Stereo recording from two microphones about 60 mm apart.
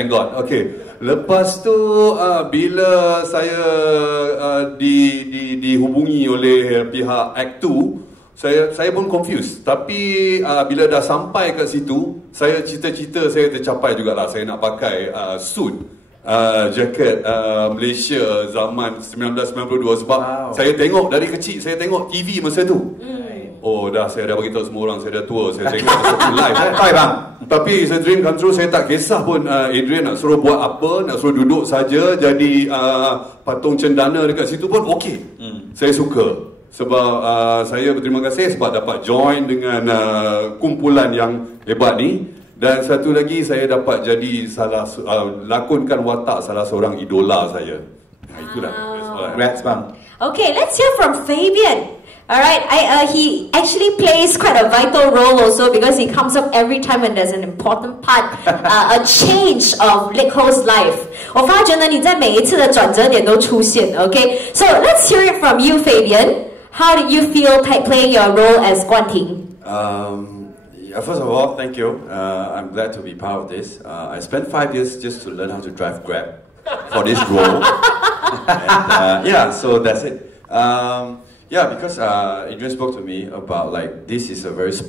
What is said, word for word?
God. Okay. Lepas tu uh, bila saya uh, di, di dihubungi oleh pihak Act two, saya saya pun confused. Tapi uh, bila dah sampai kat situ, saya cita-cita saya tercapai jugalah. Saya nak pakai uh, suit uh, jaket uh, Malaysia zaman sembilan belas sembilan puluh dua sebab wow. saya tengok dari kecil, saya tengok T V masa tu. Mm. Oh dah, saya dah beritahu semua orang, saya dah tua, saya tengok satu live eh. bang. Tapi saya dream come true, saya tak kisah pun uh, Adrian nak suruh buat apa, nak suruh duduk saja jadi uh, patung cendana dekat situ pun okey. Hmm. Saya suka. Sebab uh, saya berterima kasih sebab dapat join dengan uh, kumpulan yang hebat ni. Dan satu lagi, saya dapat jadi salah uh, lakonkan watak salah seorang idola saya. Nah, itulah. Wow. Congrats bang. Okay, let's hear from Fabian. Alright, I, uh, he actually plays quite a vital role also because he comes up every time when there's an important part, uh, a change of LegHo's life. 我发觉呢，你在每一次的转折点都出现 okay? So let's hear it from you, Fabian. How did you feel playing your role as Guan Ting? Um, yeah, first of all, thank you. Uh, I'm glad to be part of this. Uh, I spent five years just to learn how to drive Grab for this role. and, uh, yeah, so that's it. Um, Yeah, because uh, Adrian spoke to me about like this is a very special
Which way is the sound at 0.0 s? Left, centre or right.
Left.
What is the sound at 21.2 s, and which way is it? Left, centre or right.
A man's voice, left.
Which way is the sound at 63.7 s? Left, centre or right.
Left.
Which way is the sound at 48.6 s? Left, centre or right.
Left.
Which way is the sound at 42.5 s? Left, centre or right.
Left.